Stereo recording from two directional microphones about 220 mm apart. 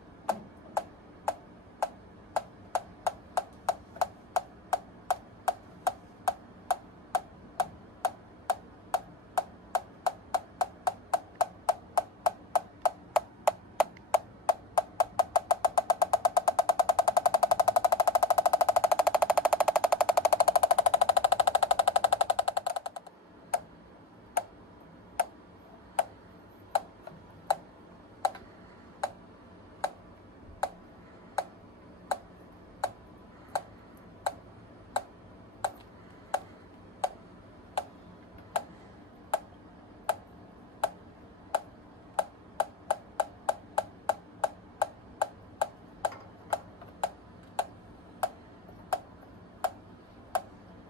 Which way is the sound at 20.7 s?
25° left (ahead or behind).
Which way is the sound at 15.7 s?
20° left (ahead or behind).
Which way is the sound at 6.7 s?
15° left (ahead or behind).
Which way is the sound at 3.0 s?
15° left (ahead or behind).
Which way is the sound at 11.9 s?
20° left (ahead or behind).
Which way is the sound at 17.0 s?
15° left (ahead or behind).